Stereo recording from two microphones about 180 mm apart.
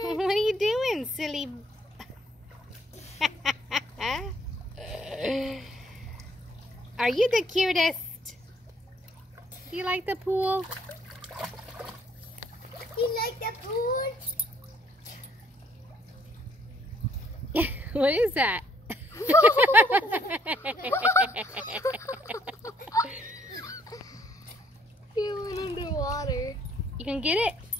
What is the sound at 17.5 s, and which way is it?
Cough, 10° right (ahead or behind).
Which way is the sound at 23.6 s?
20° left (ahead or behind).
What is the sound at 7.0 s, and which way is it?
A woman's voice, centre (ahead or behind).